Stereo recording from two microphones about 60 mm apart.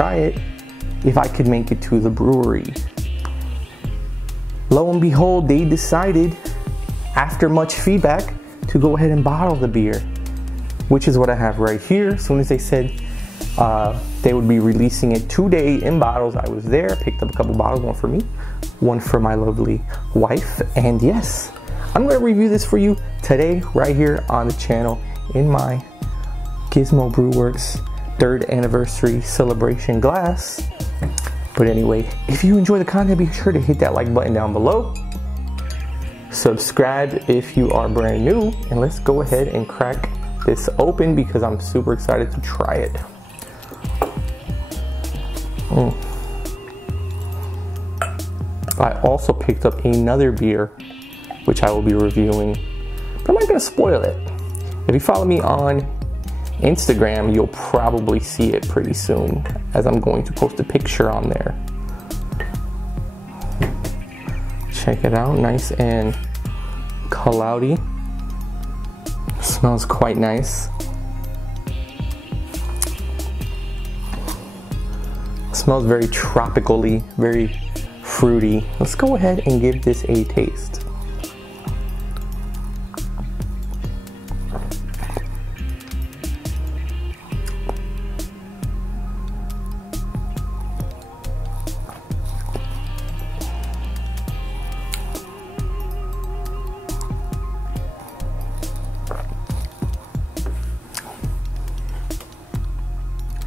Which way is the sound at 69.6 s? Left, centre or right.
Centre.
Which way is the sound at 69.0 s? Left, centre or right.
Centre.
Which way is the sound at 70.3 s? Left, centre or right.
Centre.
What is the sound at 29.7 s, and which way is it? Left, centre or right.
Speech, centre.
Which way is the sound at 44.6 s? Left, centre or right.
Centre.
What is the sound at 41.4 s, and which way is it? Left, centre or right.
Speech, left.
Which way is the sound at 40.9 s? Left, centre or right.
Left.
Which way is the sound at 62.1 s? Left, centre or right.
Centre.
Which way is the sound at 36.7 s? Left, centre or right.
Left.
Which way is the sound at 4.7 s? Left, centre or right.
Centre.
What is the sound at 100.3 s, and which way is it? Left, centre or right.
Music, centre.